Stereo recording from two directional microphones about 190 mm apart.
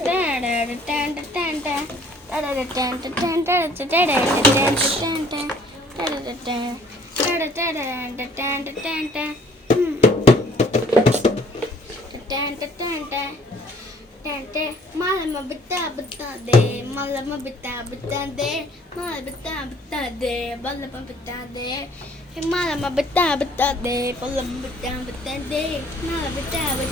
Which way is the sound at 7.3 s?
15° right (ahead or behind).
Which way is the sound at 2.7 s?
20° right (ahead or behind).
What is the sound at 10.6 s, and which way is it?
Music, 35° left (ahead or behind).